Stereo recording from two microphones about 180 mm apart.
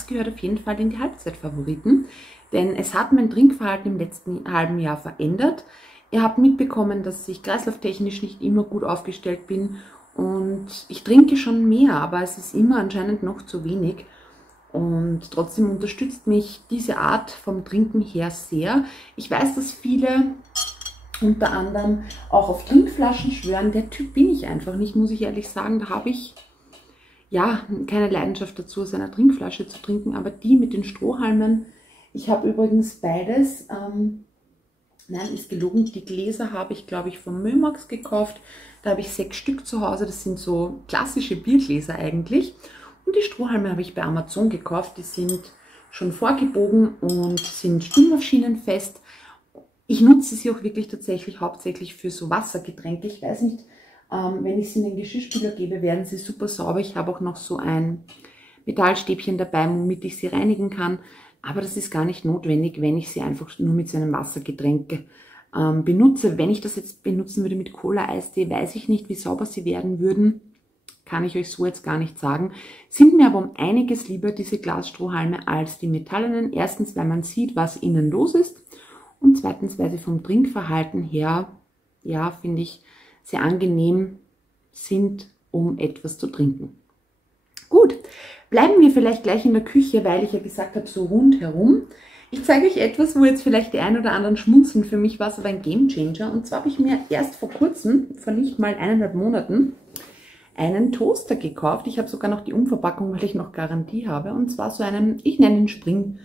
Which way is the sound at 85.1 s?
5° left (ahead or behind).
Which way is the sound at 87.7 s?
Centre (ahead or behind).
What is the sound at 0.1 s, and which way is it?
A woman's voice, centre (ahead or behind).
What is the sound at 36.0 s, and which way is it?
Speech, 5° left (ahead or behind).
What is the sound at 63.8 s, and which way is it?
Speech, 5° left (ahead or behind).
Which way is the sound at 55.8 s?
10° left (ahead or behind).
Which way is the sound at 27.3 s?
5° left (ahead or behind).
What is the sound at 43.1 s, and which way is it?
Speech, 5° left (ahead or behind).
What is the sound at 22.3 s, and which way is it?
Speech, 15° left (ahead or behind).